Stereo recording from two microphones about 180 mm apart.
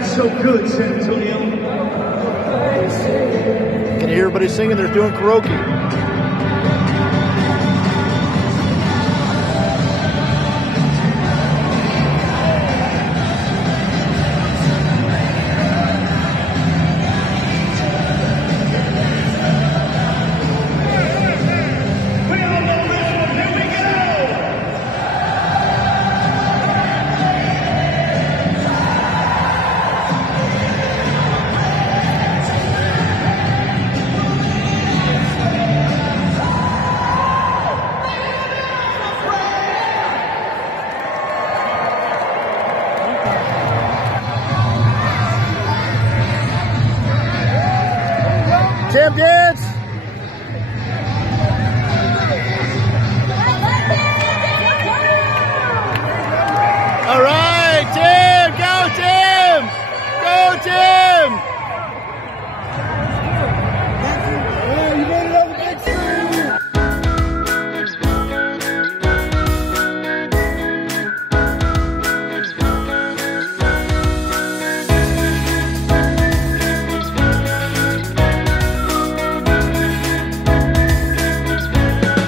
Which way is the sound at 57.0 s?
Centre (ahead or behind).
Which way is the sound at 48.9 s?
15° right (ahead or behind).